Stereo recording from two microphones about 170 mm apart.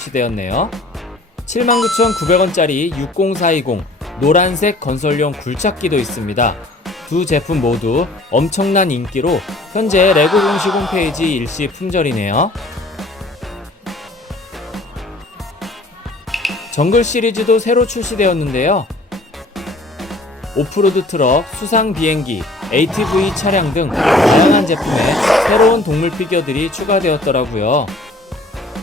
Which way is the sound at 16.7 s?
45° left (ahead or behind).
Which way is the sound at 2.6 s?
45° left (ahead or behind).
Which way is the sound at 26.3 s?
45° left (ahead or behind).